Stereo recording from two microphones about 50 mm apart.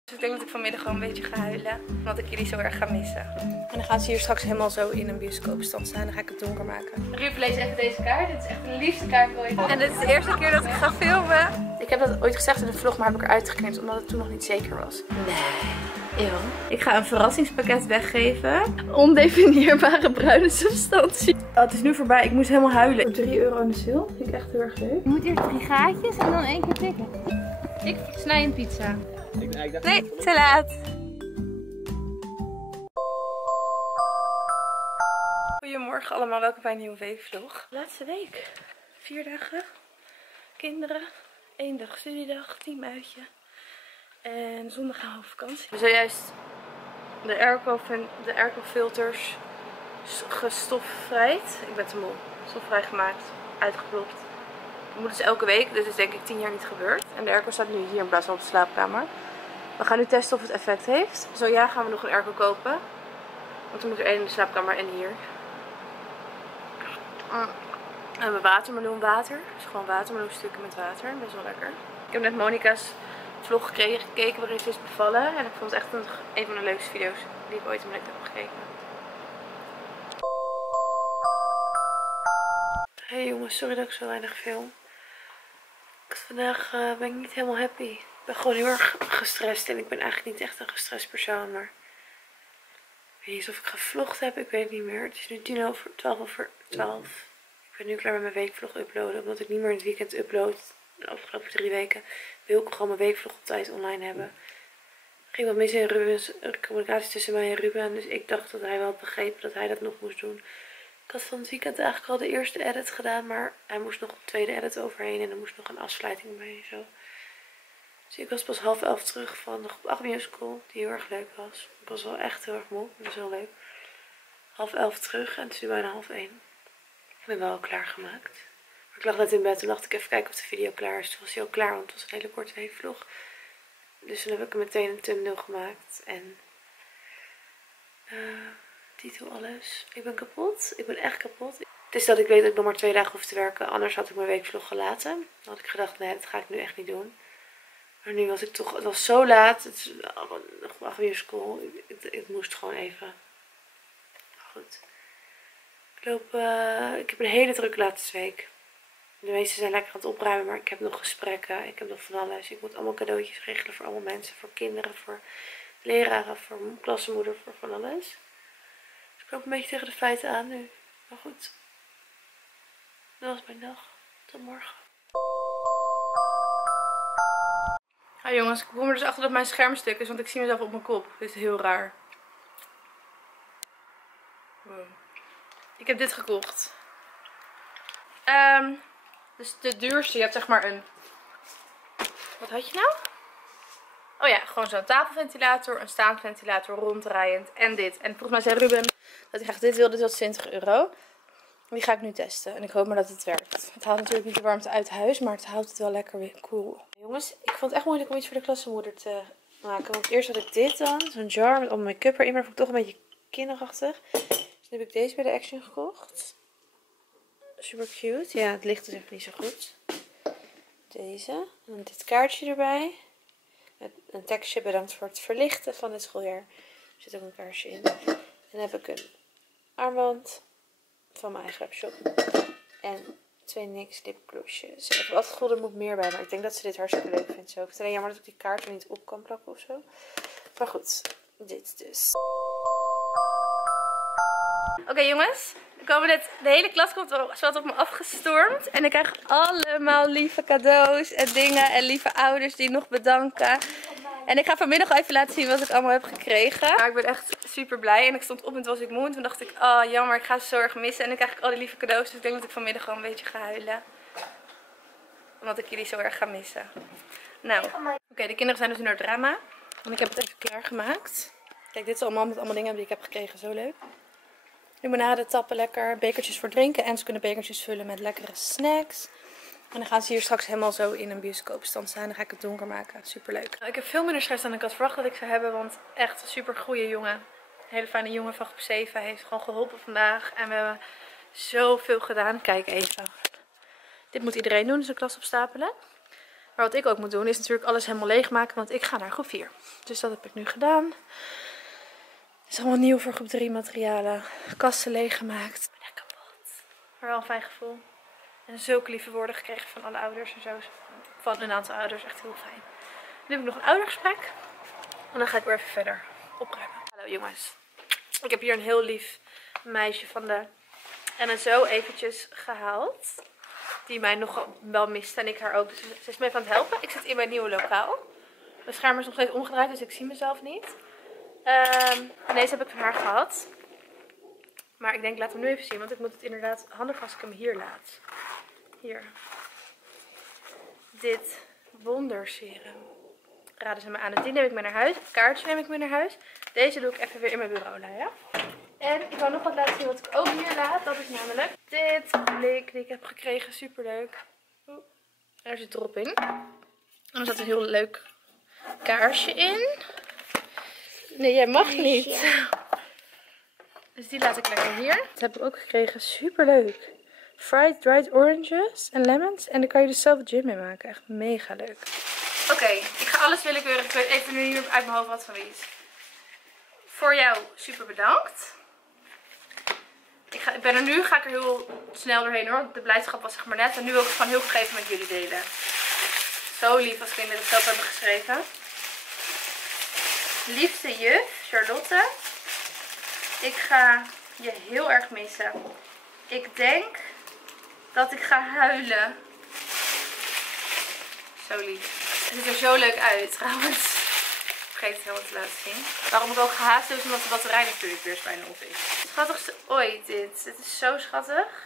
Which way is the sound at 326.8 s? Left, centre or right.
Centre.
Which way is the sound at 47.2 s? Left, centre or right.
Centre.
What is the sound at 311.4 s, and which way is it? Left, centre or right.
Speech, centre.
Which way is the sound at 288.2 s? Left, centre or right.
Centre.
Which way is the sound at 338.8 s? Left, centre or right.
Centre.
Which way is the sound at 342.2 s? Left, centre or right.
Centre.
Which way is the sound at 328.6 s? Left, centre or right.
Centre.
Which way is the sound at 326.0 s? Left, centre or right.
Centre.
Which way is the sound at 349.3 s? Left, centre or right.
Centre.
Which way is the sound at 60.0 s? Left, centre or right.
Left.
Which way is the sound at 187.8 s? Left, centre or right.
Centre.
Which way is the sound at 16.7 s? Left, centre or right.
Centre.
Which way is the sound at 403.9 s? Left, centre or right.
Right.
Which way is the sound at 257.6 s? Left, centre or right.
Centre.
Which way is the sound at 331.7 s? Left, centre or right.
Left.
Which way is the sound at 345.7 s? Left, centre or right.
Centre.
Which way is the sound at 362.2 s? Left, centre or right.
Right.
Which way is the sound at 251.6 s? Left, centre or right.
Centre.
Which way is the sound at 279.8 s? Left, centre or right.
Centre.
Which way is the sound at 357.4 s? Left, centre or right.
Centre.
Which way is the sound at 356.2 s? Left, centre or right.
Centre.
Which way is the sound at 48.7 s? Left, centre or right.
Centre.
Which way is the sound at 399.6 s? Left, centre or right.
Centre.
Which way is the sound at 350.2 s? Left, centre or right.
Right.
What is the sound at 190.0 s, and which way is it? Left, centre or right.
Speech, left.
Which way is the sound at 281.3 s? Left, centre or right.
Centre.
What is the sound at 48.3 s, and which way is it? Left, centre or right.
Speech, left.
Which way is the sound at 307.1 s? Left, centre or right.
Centre.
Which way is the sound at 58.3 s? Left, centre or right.
Centre.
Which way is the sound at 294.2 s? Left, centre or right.
Centre.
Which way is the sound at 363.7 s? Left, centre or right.
Right.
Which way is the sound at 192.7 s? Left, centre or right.
Centre.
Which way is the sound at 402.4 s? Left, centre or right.
Centre.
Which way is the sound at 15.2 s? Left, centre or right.
Centre.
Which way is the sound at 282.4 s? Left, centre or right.
Right.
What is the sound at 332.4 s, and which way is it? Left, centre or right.
A woman's voice, centre.